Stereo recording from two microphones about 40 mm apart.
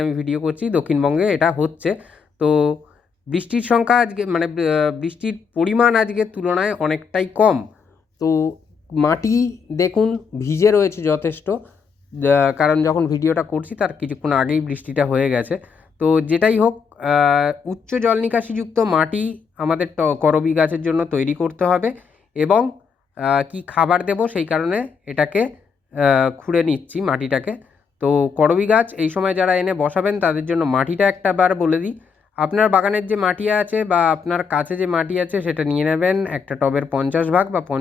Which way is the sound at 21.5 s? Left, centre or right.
Left.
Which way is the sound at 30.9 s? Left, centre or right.
Right.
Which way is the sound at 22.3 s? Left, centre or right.
Right.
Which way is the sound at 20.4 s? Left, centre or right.
Right.